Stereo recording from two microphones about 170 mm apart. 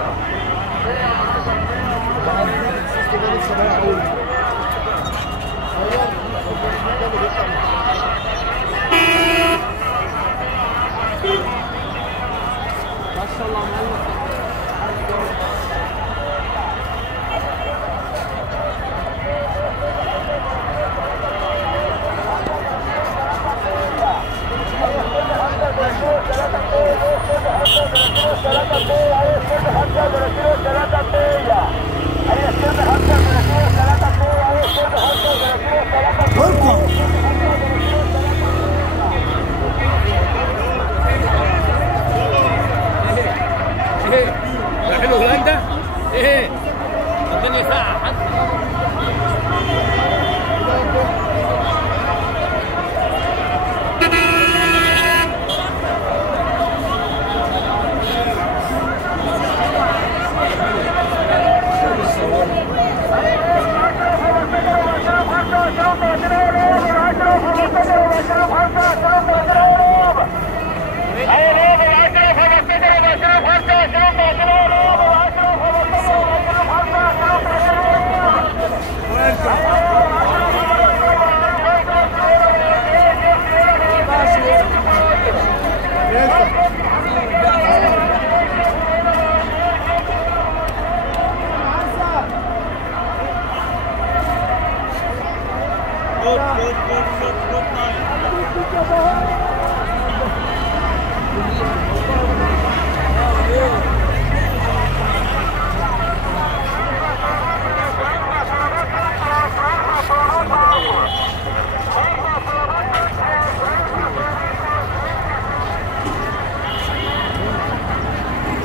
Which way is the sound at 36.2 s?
45° right (ahead or behind).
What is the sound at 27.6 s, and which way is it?
Vehicle, 25° right (ahead or behind).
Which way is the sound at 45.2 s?
65° left (ahead or behind).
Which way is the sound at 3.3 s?
65° right (ahead or behind).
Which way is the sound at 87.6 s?
65° right (ahead or behind).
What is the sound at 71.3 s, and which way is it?
Vehicle, 45° left (ahead or behind).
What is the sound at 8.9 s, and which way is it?
Vehicle, 60° right (ahead or behind).